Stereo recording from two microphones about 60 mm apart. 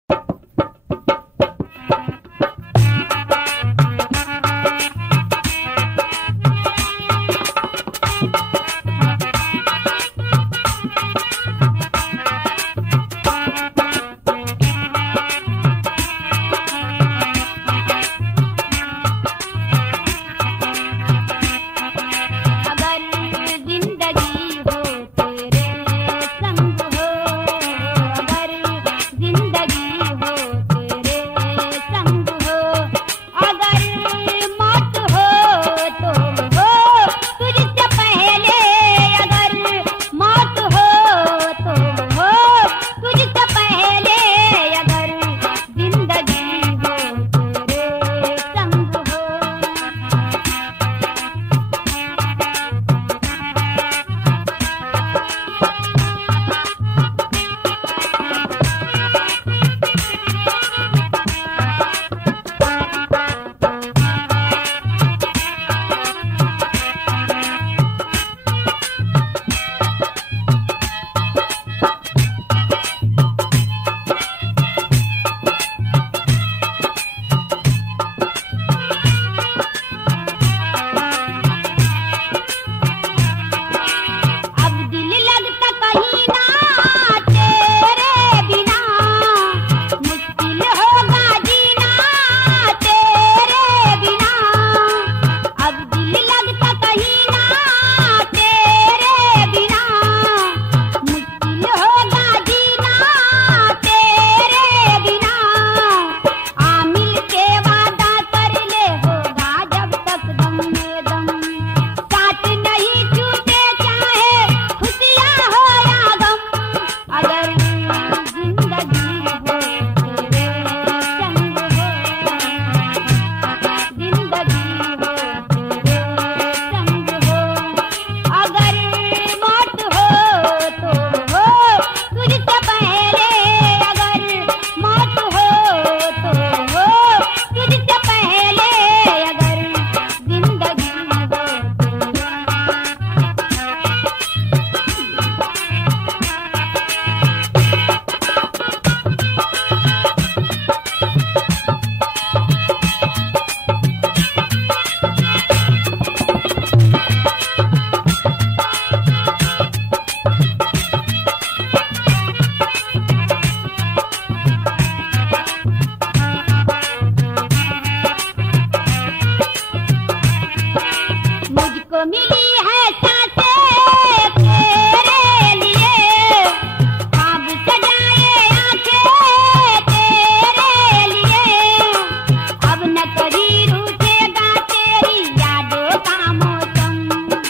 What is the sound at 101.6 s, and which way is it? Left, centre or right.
Music of bollywood, right.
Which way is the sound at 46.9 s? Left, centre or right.
Right.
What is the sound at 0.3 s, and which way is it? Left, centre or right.
Music, right.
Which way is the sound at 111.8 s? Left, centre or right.
Right.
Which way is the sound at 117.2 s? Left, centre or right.
Right.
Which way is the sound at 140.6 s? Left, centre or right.
Right.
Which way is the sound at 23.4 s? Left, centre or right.
Right.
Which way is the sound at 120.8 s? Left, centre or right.
Right.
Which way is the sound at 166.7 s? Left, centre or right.
Right.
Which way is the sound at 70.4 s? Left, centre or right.
Right.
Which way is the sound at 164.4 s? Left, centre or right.
Right.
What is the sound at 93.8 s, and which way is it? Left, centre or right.
Music, right.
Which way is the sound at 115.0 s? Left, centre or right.
Right.